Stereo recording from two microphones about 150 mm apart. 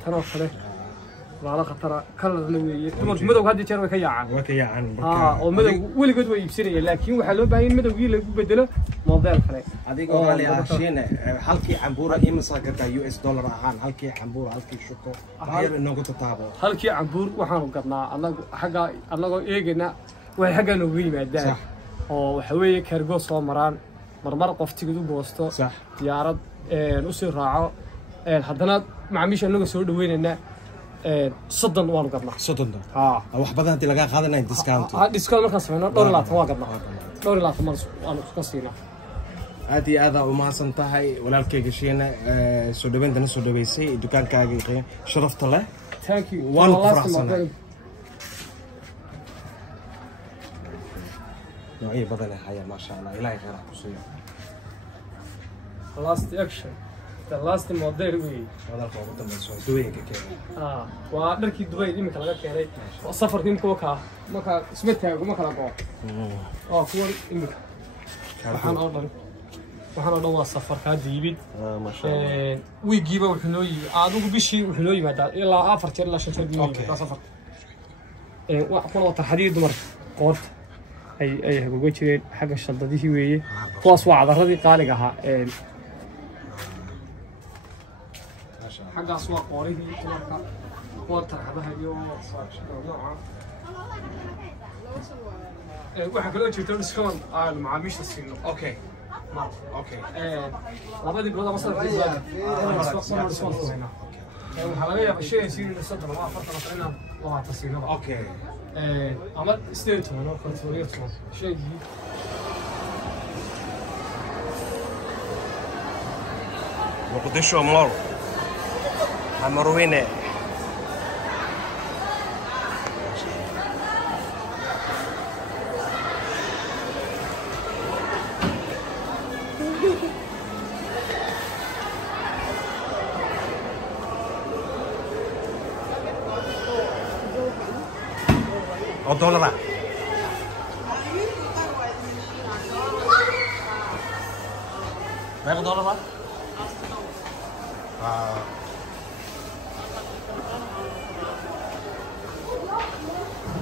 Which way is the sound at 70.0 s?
50° right (ahead or behind).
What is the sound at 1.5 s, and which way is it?
A man's voice, 10° left (ahead or behind).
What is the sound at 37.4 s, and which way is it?
A man's voice, 35° right (ahead or behind).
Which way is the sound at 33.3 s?
40° left (ahead or behind).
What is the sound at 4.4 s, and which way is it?
A man's voice, 55° left (ahead or behind).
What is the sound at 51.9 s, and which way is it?
A man's voice, 45° left (ahead or behind).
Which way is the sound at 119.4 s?
20° right (ahead or behind).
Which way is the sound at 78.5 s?
60° right (ahead or behind).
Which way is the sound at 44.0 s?
55° left (ahead or behind).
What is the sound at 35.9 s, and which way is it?
Speech, 90° right.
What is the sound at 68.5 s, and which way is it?
Speech, 45° right (ahead or behind).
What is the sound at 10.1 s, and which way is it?
A man's voice, 50° left (ahead or behind).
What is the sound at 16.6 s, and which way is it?
A man's voice, centre (ahead or behind).